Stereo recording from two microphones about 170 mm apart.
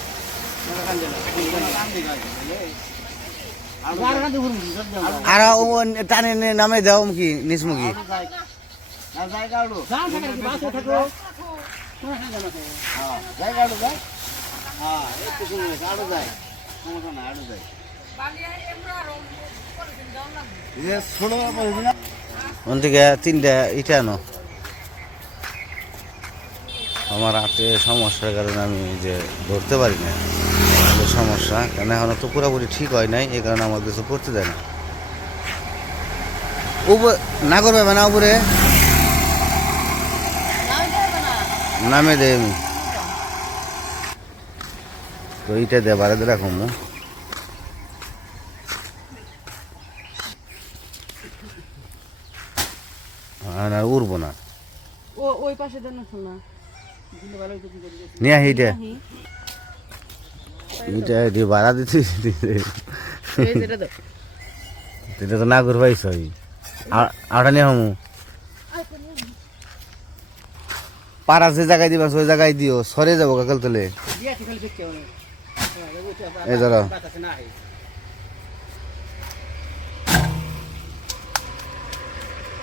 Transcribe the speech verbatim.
আর টানে নামে দাও কি নিসমুখী ওদিকে তিনটা ইটা নো আমার হাতে সমস্যার কারণে আমি যে ধরতে পারি না সমস্যা, কেন এখনো তো পুরোপুরি ঠিক হয় নাই, এই কারণে আমার কিছু করতে দেয় না। উপর না করবে না উপরে নামে দেয় আমি তো এইটা দেয় বারে দিয়ে রাখুন। আর উড়বো না নিয়ে এইটা এইটা দিয়ে ভাড়া দিতে এটা তো না করবাইছ আটা নিয়ে হমু পাড়া যে জায়গায় দিবা ওই জায়গায় দিও, সরে যাবো কাকাল তোলে এই ধরো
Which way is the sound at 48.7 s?
15° right (ahead or behind).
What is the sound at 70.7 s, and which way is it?
Zipper, 20° right (ahead or behind).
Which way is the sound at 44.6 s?
20° right (ahead or behind).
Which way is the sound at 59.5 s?
30° right (ahead or behind).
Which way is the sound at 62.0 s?
20° right (ahead or behind).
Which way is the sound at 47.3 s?
20° right (ahead or behind).